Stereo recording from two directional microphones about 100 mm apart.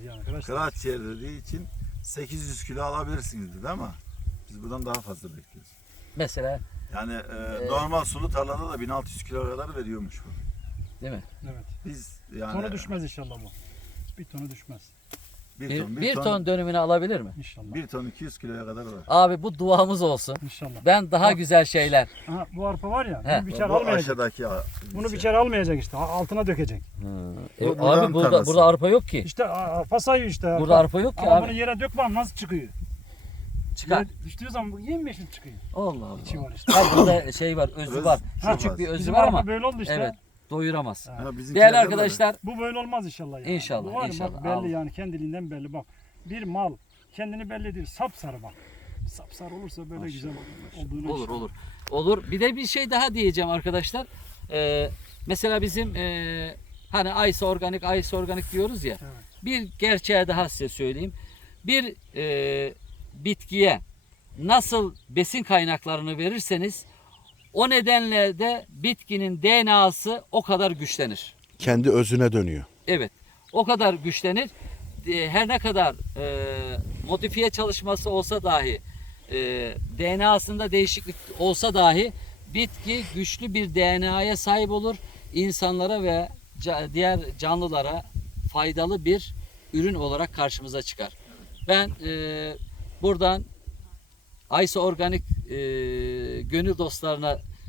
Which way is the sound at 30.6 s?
55° left (ahead or behind).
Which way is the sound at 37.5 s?
35° left (ahead or behind).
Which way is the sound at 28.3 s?
65° left (ahead or behind).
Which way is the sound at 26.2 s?
20° right (ahead or behind).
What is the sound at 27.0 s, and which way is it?
A man's voice, 60° left (ahead or behind).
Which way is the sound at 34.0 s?
5° right (ahead or behind).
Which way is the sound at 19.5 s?
50° left (ahead or behind).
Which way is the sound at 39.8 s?
40° left (ahead or behind).